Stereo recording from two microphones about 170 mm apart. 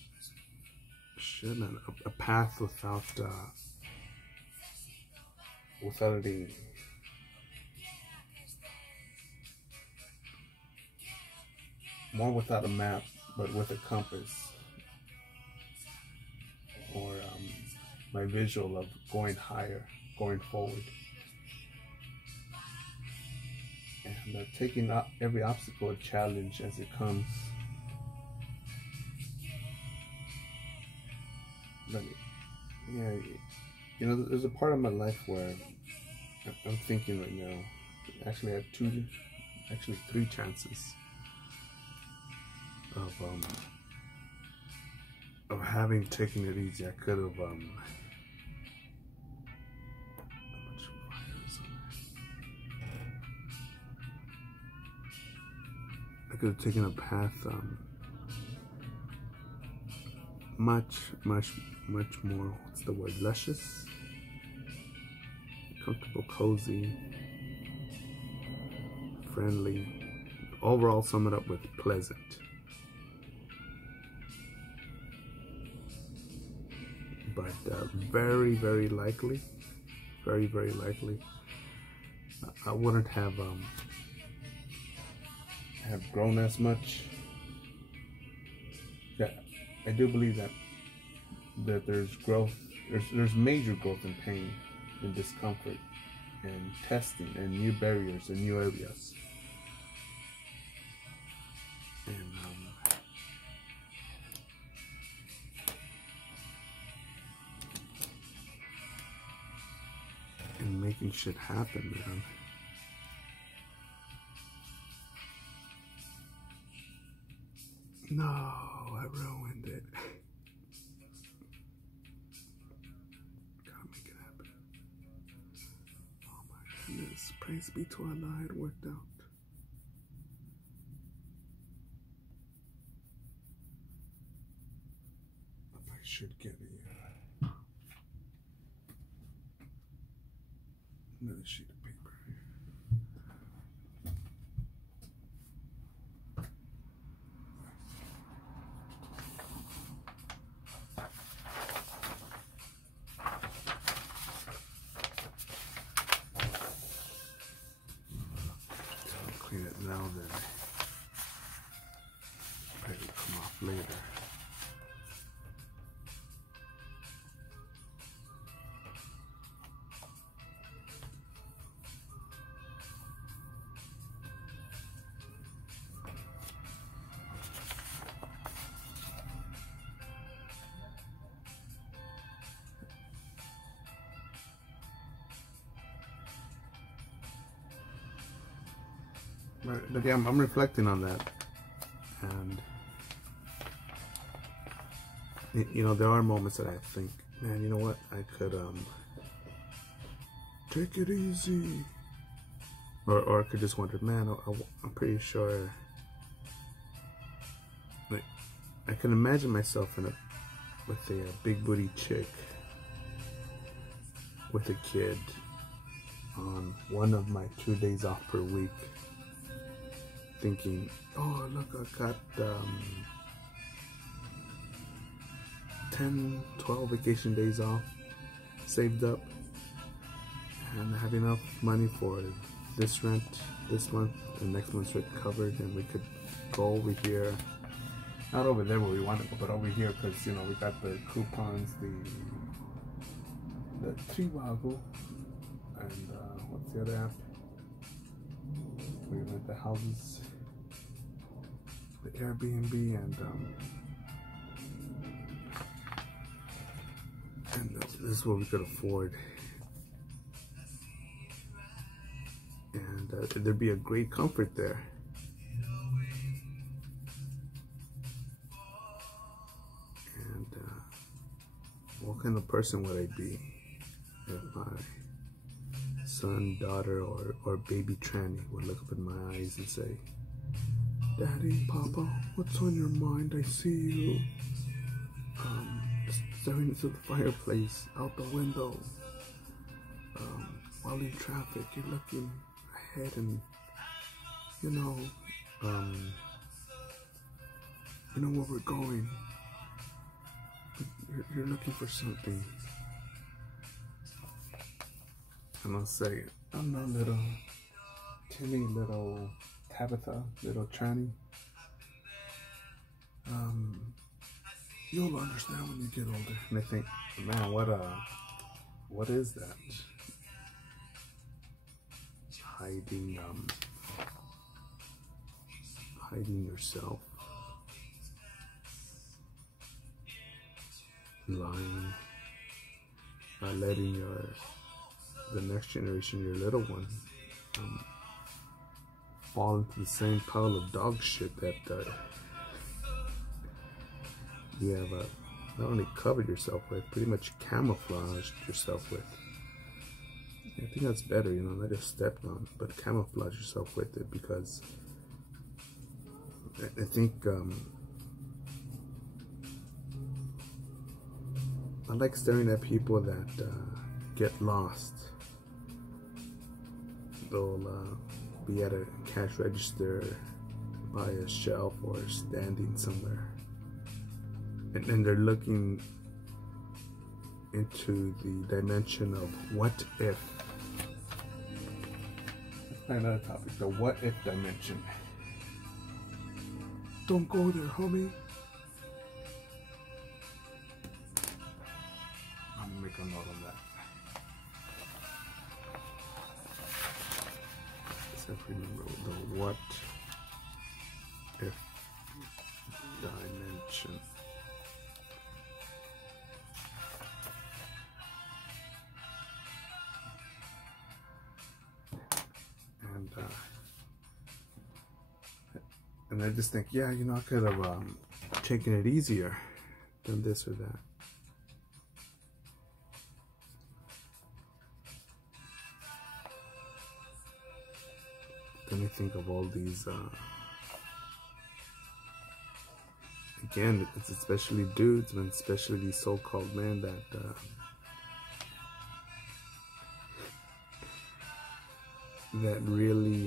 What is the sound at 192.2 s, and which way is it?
Speech, 25° left (ahead or behind).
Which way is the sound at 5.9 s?
25° left (ahead or behind).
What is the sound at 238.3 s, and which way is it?
Speech, 20° left (ahead or behind).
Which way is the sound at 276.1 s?
20° left (ahead or behind).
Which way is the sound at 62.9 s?
15° left (ahead or behind).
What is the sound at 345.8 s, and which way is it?
Speech, 20° left (ahead or behind).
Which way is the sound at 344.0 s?
55° left (ahead or behind).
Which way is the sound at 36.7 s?
60° left (ahead or behind).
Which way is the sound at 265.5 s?
55° left (ahead or behind).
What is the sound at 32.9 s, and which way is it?
Speech, 25° left (ahead or behind).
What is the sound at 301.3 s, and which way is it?
Speech, 25° left (ahead or behind).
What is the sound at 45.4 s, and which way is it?
Speech, 15° left (ahead or behind).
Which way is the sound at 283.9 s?
55° left (ahead or behind).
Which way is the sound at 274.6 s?
20° left (ahead or behind).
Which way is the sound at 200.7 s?
20° left (ahead or behind).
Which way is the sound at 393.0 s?
55° left (ahead or behind).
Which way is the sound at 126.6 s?
55° left (ahead or behind).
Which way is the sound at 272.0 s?
20° left (ahead or behind).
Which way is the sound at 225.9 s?
20° left (ahead or behind).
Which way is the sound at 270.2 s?
20° left (ahead or behind).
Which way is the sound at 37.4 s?
55° left (ahead or behind).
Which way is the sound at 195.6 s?
25° left (ahead or behind).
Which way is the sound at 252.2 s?
25° left (ahead or behind).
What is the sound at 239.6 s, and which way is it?
Speech, 60° left (ahead or behind).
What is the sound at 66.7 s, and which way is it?
Music, 55° left (ahead or behind).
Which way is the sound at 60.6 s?
15° left (ahead or behind).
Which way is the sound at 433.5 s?
15° left (ahead or behind).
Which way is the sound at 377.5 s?
20° left (ahead or behind).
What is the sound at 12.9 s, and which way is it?
Speech, 55° left (ahead or behind).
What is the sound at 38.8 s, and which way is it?
Speech, 25° left (ahead or behind).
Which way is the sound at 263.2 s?
25° left (ahead or behind).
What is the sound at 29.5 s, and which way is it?
Music, 55° left (ahead or behind).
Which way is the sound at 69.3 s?
15° left (ahead or behind).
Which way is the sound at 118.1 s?
15° left (ahead or behind).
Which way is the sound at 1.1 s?
20° left (ahead or behind).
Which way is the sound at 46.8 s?
20° left (ahead or behind).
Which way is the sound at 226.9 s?
15° left (ahead or behind).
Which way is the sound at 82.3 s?
20° left (ahead or behind).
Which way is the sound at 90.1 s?
55° left (ahead or behind).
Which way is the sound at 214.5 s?
20° left (ahead or behind).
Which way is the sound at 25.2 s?
20° left (ahead or behind).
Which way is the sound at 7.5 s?
60° left (ahead or behind).